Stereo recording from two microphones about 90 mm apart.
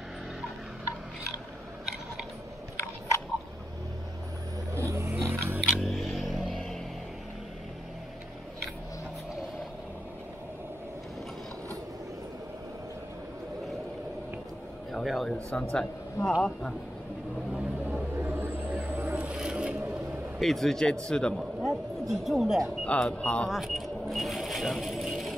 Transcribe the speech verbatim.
瑶瑶有上站，好，啊，可以直接吃的吗？啊，自己种的。啊，好。啊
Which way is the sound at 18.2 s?
25° right (ahead or behind).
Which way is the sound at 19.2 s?
10° right (ahead or behind).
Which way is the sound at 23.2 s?
15° left (ahead or behind).